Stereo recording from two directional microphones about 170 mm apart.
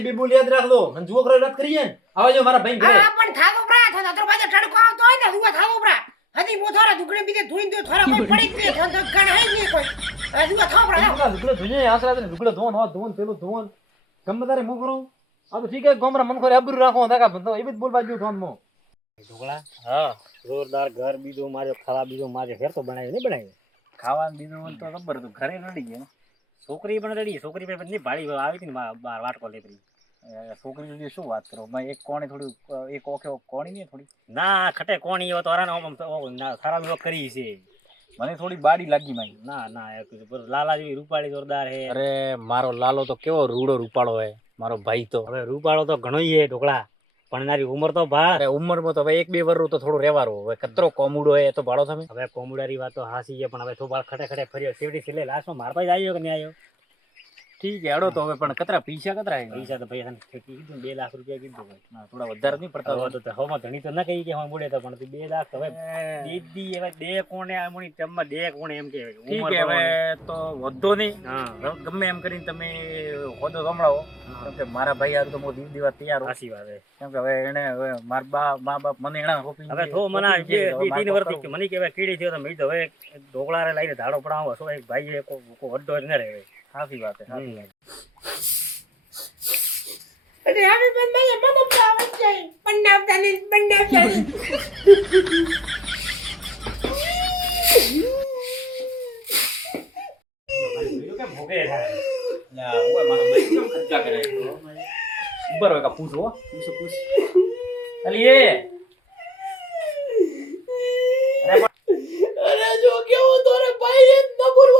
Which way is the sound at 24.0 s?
10° left (ahead or behind).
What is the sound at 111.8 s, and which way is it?
Whimper, 30° left (ahead or behind).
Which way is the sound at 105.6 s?
10° left (ahead or behind).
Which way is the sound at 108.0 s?
10° left (ahead or behind).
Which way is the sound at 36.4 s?
40° right (ahead or behind).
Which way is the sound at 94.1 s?
Centre (ahead or behind).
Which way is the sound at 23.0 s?
25° right (ahead or behind).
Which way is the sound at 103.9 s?
5° left (ahead or behind).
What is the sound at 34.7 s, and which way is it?
Speech, 15° right (ahead or behind).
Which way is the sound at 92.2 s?
90° right.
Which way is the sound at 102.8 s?
35° right (ahead or behind).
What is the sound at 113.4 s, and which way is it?
Child singing, 30° left (ahead or behind).